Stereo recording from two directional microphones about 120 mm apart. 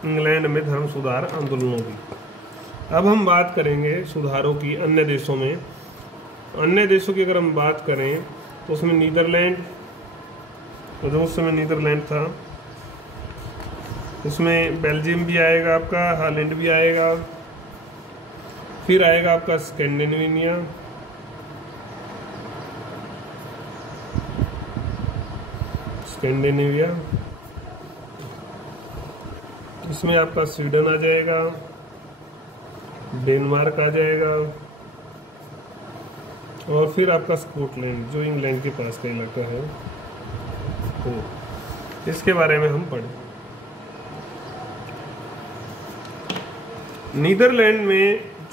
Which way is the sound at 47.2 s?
15° right (ahead or behind).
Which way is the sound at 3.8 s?
70° right (ahead or behind).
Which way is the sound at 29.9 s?
45° right (ahead or behind).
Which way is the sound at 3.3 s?
50° right (ahead or behind).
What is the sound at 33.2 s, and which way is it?
Speech, 50° right (ahead or behind).